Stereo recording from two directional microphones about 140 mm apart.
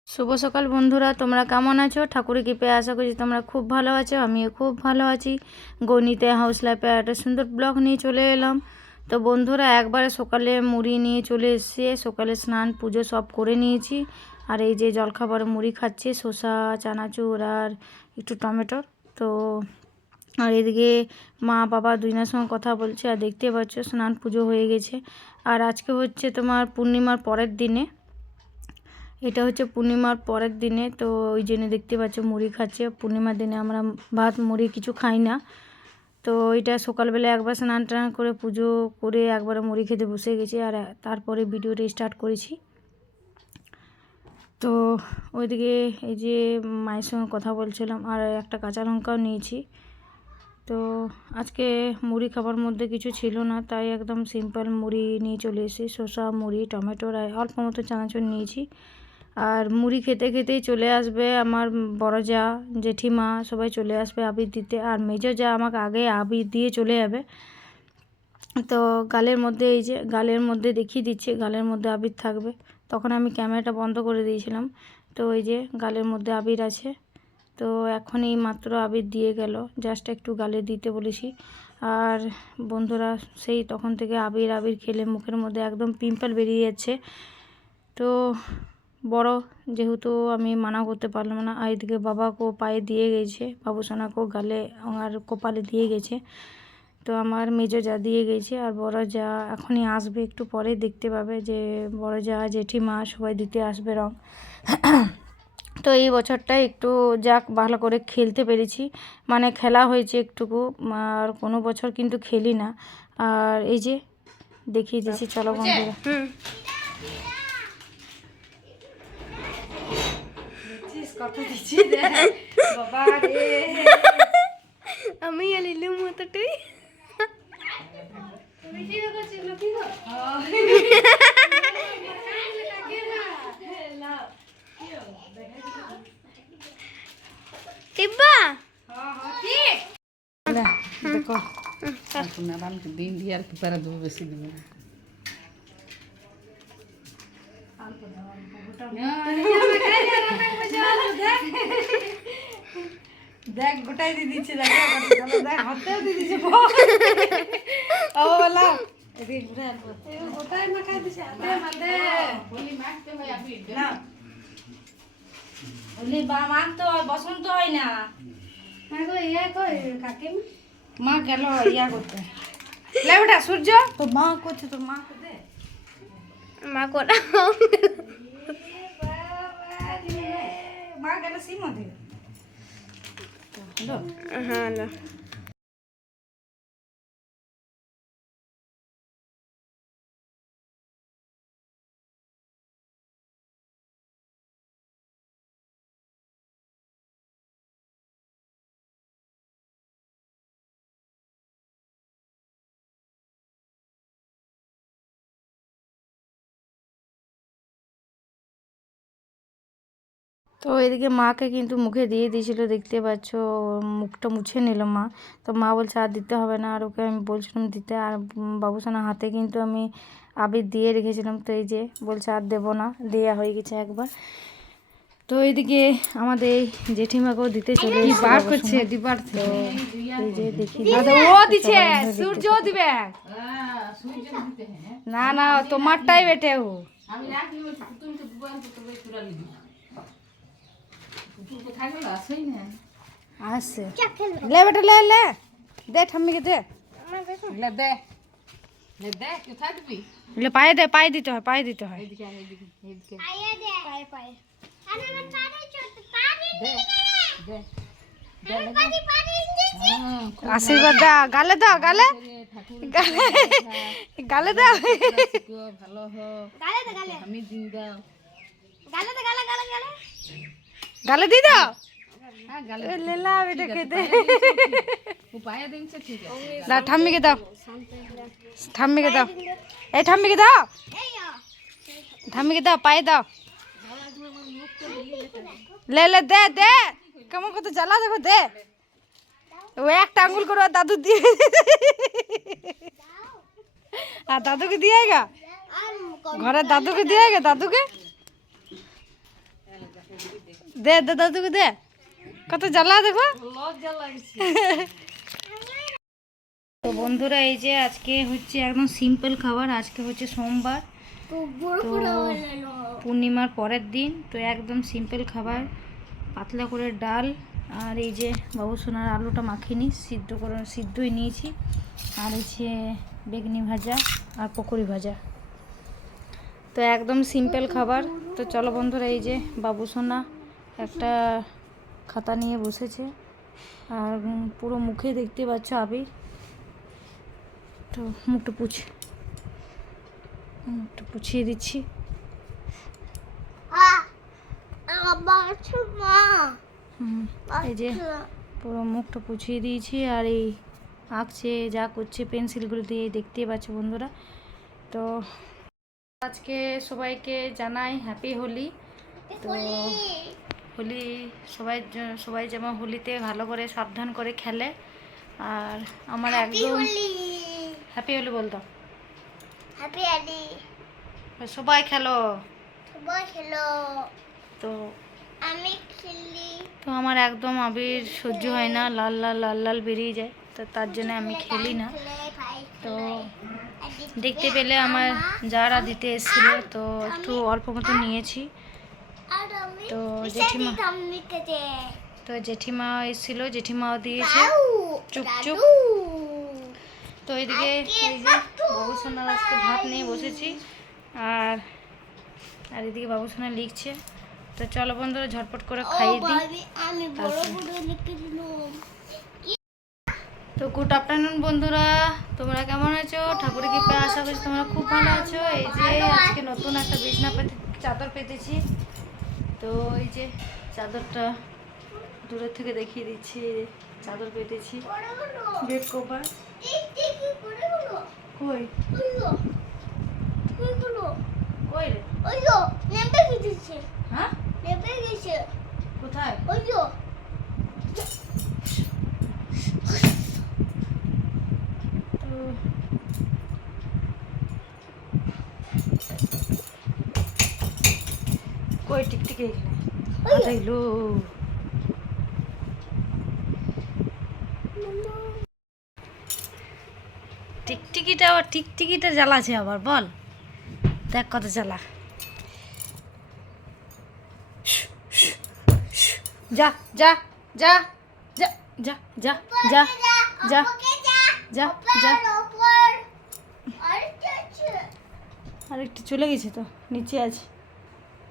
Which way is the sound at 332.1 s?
25° right (ahead or behind).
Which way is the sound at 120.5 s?
Centre (ahead or behind).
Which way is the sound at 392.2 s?
5° right (ahead or behind).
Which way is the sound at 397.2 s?
Centre (ahead or behind).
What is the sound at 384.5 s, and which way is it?
Speech, centre (ahead or behind).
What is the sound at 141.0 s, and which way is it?
Speech, 15° right (ahead or behind).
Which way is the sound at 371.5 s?
Centre (ahead or behind).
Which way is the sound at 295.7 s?
30° left (ahead or behind).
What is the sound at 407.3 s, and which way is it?
A child's voice, 50° right (ahead or behind).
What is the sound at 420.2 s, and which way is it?
Speech, 15° left (ahead or behind).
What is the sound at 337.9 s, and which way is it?
A woman's voice, centre (ahead or behind).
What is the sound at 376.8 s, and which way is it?
Speech, 10° right (ahead or behind).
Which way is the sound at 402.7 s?
15° left (ahead or behind).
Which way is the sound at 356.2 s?
10° right (ahead or behind).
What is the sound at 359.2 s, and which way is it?
A child's voice, 50° right (ahead or behind).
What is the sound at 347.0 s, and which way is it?
A woman's voice, centre (ahead or behind).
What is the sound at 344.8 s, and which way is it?
A child's voice, 20° right (ahead or behind).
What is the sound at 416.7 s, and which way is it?
Speech, 15° left (ahead or behind).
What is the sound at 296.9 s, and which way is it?
Speech, 15° right (ahead or behind).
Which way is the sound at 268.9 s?
5° left (ahead or behind).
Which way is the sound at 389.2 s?
30° right (ahead or behind).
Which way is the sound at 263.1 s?
5° left (ahead or behind).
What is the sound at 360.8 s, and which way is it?
Speech, centre (ahead or behind).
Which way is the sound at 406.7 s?
55° right (ahead or behind).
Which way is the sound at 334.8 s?
30° right (ahead or behind).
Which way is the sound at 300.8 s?
Centre (ahead or behind).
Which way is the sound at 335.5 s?
20° right (ahead or behind).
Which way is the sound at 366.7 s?
50° right (ahead or behind).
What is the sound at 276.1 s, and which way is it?
Speech, 5° left (ahead or behind).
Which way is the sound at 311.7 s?
50° right (ahead or behind).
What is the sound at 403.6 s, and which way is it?
Speech, centre (ahead or behind).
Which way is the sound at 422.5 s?
5° left (ahead or behind).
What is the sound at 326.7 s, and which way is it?
Speech, 10° left (ahead or behind).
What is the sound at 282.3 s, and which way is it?
Speech, 5° right (ahead or behind).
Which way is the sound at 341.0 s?
Centre (ahead or behind).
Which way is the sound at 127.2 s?
5° right (ahead or behind).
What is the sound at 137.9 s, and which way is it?
A child's voice, centre (ahead or behind).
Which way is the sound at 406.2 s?
55° right (ahead or behind).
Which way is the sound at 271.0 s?
5° left (ahead or behind).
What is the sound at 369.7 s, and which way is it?
Speech, 15° right (ahead or behind).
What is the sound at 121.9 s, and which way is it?
Speech, 5° left (ahead or behind).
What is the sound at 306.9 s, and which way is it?
Speech, 5° left (ahead or behind).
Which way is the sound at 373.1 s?
25° right (ahead or behind).